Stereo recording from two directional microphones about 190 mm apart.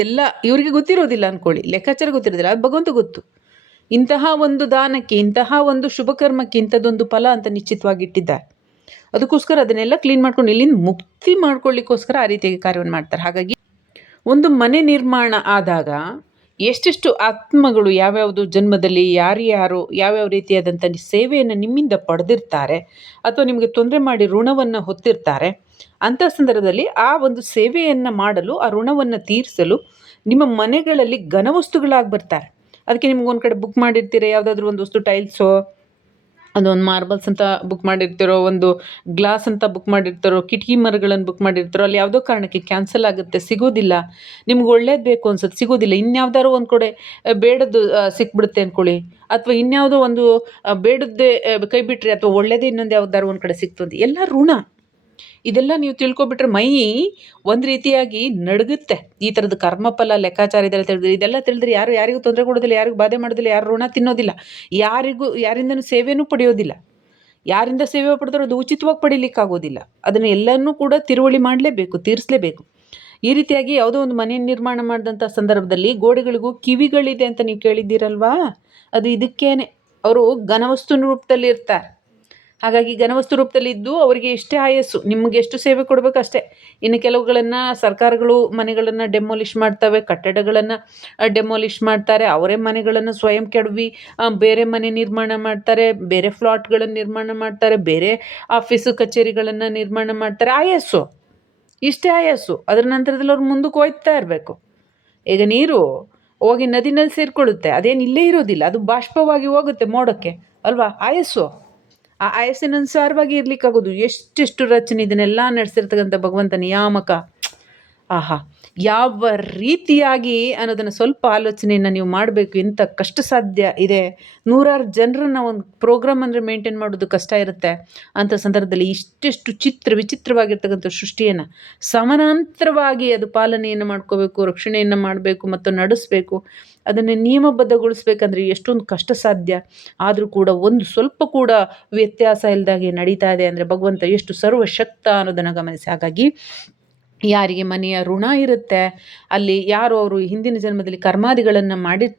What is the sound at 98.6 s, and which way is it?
Speech, centre (ahead or behind).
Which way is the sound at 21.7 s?
Centre (ahead or behind).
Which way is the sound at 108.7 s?
15° right (ahead or behind).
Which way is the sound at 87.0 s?
5° right (ahead or behind).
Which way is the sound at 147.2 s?
Centre (ahead or behind).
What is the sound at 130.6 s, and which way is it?
Speech, 5° right (ahead or behind).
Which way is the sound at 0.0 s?
25° right (ahead or behind).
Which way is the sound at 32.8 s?
5° right (ahead or behind).